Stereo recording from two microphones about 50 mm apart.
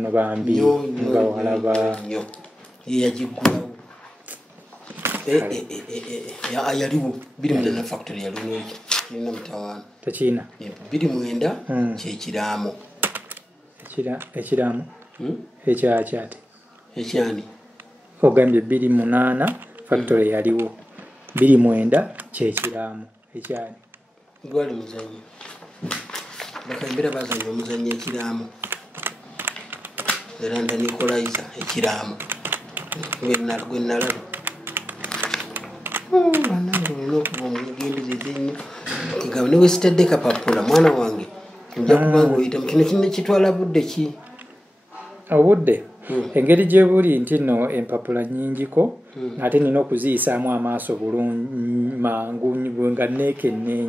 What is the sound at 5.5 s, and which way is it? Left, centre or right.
Speech, centre.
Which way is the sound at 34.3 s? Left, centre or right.
Right.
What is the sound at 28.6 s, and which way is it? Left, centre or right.
Typing, right.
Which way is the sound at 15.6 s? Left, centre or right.
Right.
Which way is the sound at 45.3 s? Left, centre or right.
Right.